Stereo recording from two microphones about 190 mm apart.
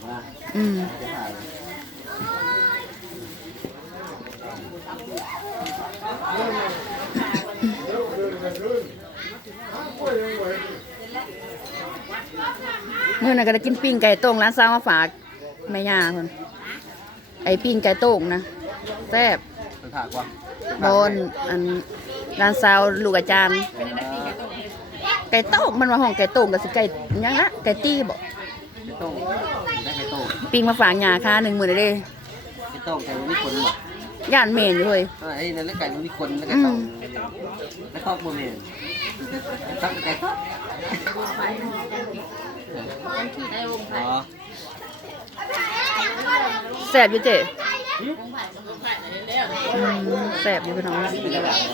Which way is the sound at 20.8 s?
20° left (ahead or behind).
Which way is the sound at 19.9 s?
10° right (ahead or behind).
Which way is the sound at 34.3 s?
10° left (ahead or behind).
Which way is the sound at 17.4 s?
15° left (ahead or behind).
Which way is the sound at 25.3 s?
15° left (ahead or behind).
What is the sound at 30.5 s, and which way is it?
A woman's voice, 10° left (ahead or behind).